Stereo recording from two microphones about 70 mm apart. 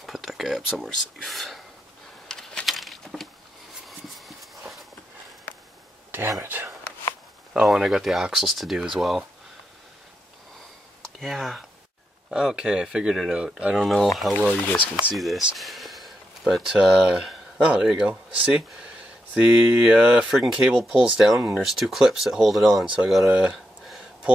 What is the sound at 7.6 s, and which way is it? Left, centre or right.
Speech, centre.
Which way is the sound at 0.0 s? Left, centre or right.
Centre.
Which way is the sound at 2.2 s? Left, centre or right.
Centre.